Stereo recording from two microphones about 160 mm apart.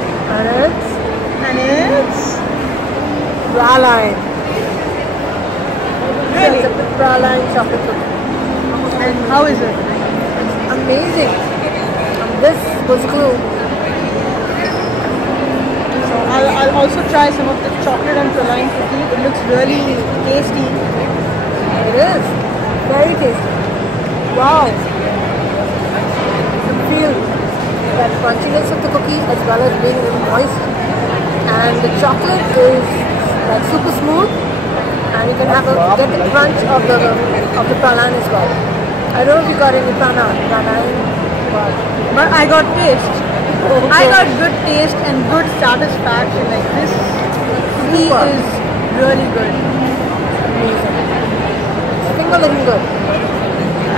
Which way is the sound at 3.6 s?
20° right (ahead or behind).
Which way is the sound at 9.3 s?
10° left (ahead or behind).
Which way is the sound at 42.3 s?
15° left (ahead or behind).